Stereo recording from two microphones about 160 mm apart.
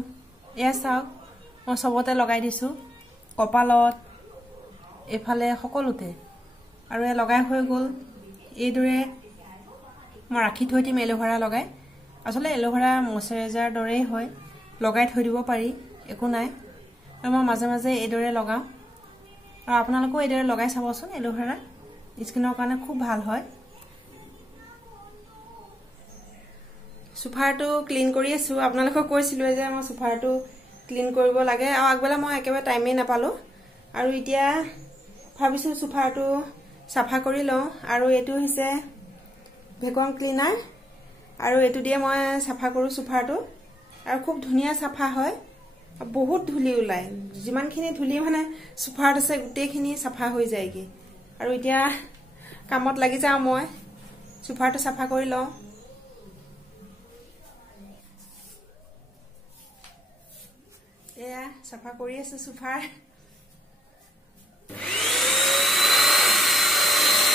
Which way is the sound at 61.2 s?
Centre (ahead or behind).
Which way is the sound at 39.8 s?
20° left (ahead or behind).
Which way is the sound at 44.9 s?
Centre (ahead or behind).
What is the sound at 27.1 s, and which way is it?
A woman's voice, centre (ahead or behind).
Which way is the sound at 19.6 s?
5° right (ahead or behind).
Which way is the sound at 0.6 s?
Centre (ahead or behind).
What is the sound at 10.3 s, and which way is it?
Speech, centre (ahead or behind).